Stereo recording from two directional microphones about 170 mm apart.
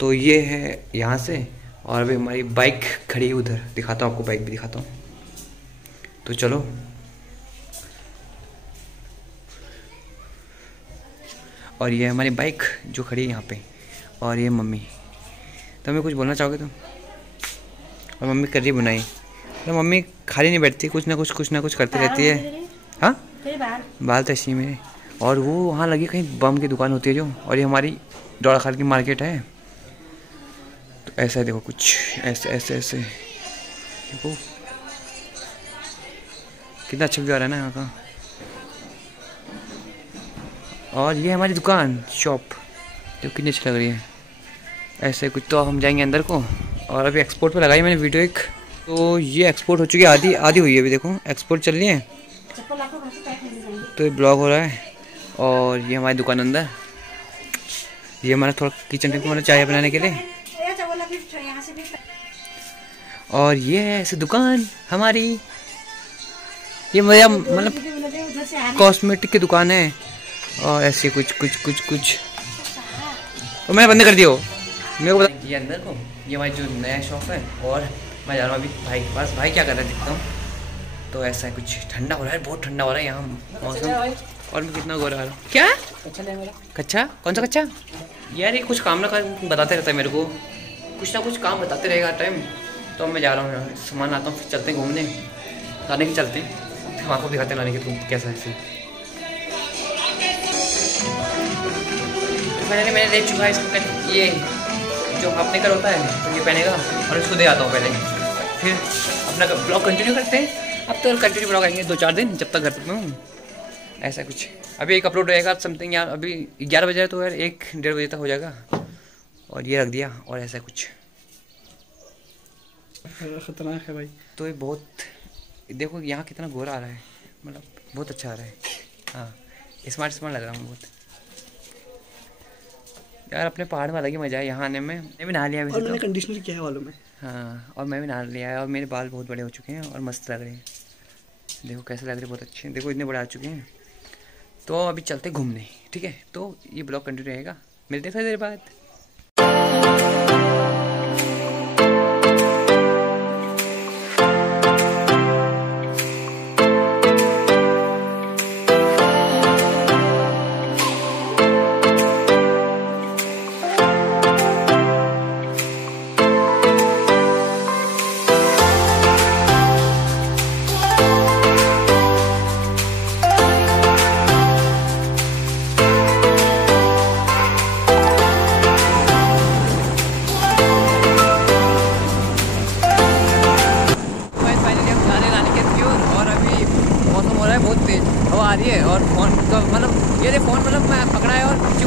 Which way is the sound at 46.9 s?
15° left (ahead or behind).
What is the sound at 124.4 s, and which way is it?
Speech, 5° right (ahead or behind).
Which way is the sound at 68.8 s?
15° left (ahead or behind).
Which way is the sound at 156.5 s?
Centre (ahead or behind).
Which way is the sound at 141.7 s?
Centre (ahead or behind).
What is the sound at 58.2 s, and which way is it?
Speech, 10° left (ahead or behind).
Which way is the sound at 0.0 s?
10° left (ahead or behind).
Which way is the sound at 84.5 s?
5° left (ahead or behind).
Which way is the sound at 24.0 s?
10° left (ahead or behind).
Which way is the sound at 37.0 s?
10° left (ahead or behind).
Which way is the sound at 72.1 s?
30° left (ahead or behind).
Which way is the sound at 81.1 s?
10° left (ahead or behind).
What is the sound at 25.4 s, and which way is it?
Speech, centre (ahead or behind).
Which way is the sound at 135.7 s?
35° left (ahead or behind).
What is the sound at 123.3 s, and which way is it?
Speech, 45° left (ahead or behind).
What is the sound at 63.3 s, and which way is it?
Speech, 10° left (ahead or behind).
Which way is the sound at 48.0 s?
25° left (ahead or behind).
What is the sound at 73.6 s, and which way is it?
Speech, 5° left (ahead or behind).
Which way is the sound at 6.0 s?
10° left (ahead or behind).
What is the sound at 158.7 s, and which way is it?
Music, centre (ahead or behind).